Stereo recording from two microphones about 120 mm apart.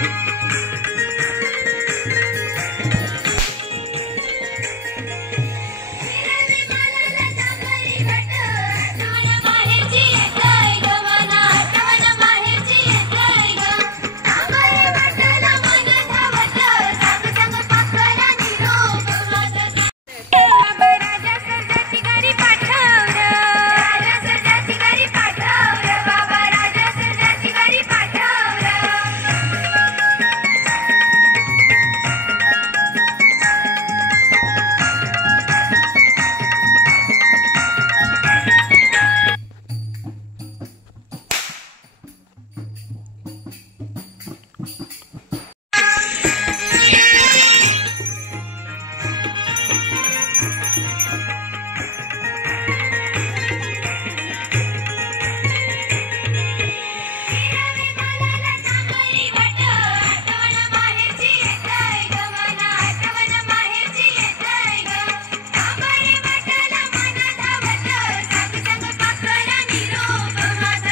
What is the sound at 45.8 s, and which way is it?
Music, 20° right (ahead or behind).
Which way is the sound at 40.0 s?
35° right (ahead or behind).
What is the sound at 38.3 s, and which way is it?
Music, 5° right (ahead or behind).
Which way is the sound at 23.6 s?
20° right (ahead or behind).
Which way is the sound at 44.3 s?
5° right (ahead or behind).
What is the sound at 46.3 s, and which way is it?
Music, centre (ahead or behind).